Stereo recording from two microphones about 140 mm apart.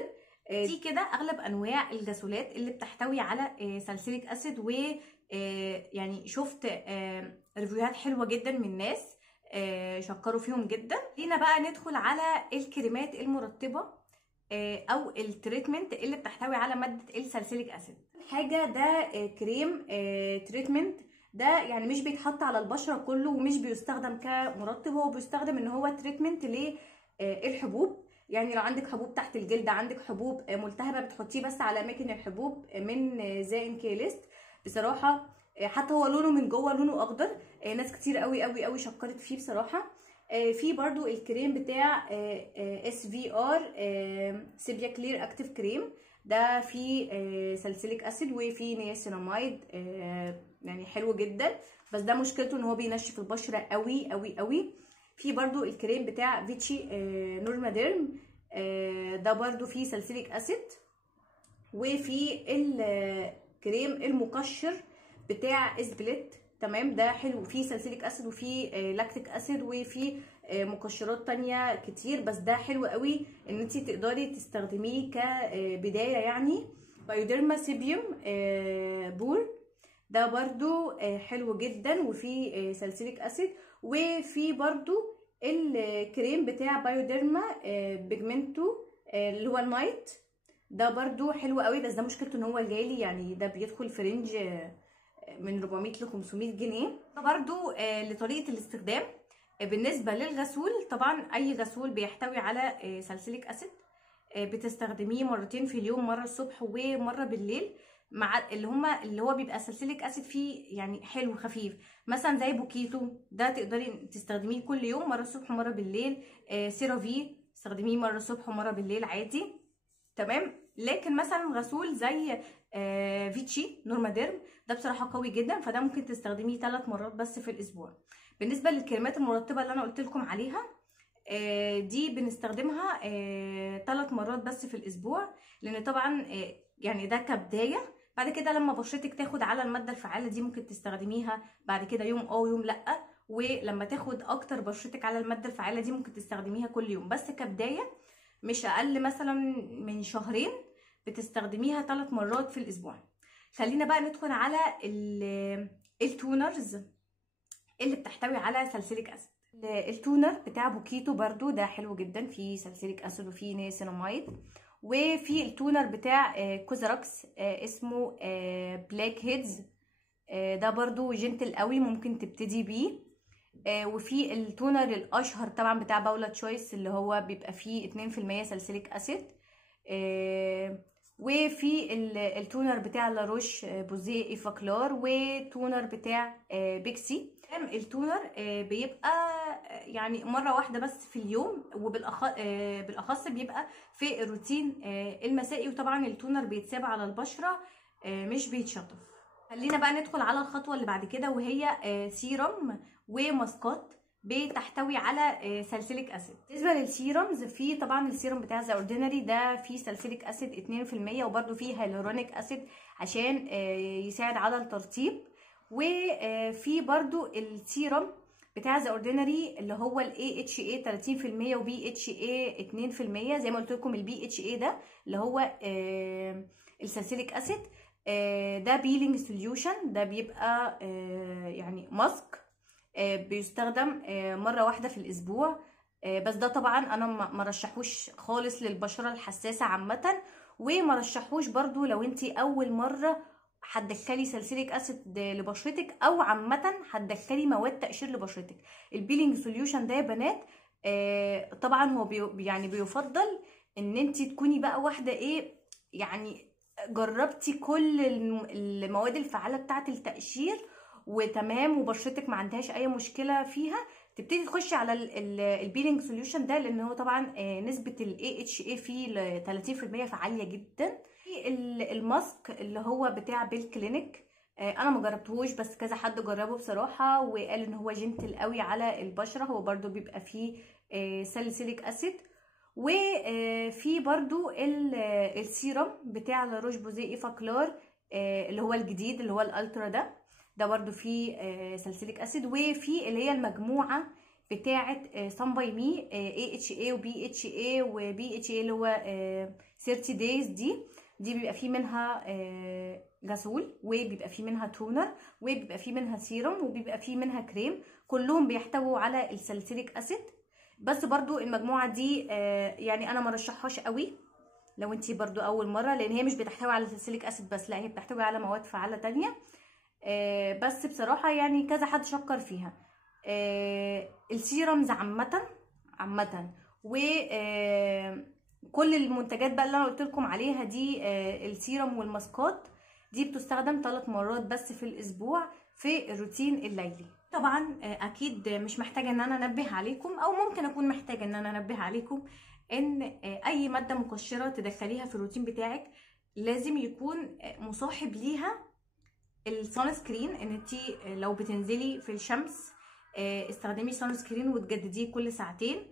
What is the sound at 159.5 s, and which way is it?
Speech, 15° right (ahead or behind).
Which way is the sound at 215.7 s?
10° right (ahead or behind).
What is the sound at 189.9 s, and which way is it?
A woman's voice, 5° left (ahead or behind).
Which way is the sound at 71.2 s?
20° right (ahead or behind).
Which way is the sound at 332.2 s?
15° right (ahead or behind).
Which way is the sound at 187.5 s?
5° left (ahead or behind).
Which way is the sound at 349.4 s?
5° left (ahead or behind).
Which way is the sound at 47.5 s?
15° right (ahead or behind).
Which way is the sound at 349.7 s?
Centre (ahead or behind).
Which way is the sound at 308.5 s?
10° right (ahead or behind).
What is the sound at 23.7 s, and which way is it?
A woman's voice, 15° right (ahead or behind).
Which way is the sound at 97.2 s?
5° left (ahead or behind).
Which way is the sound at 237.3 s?
10° right (ahead or behind).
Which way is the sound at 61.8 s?
20° right (ahead or behind).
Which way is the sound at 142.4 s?
5° left (ahead or behind).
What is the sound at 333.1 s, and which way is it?
A woman's voice, 15° right (ahead or behind).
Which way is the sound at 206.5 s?
15° right (ahead or behind).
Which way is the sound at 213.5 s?
10° right (ahead or behind).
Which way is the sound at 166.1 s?
15° right (ahead or behind).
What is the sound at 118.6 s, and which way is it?
Speech, centre (ahead or behind).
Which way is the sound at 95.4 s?
15° right (ahead or behind).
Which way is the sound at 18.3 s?
15° right (ahead or behind).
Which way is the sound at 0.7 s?
Centre (ahead or behind).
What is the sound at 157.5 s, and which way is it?
Speech, 5° left (ahead or behind).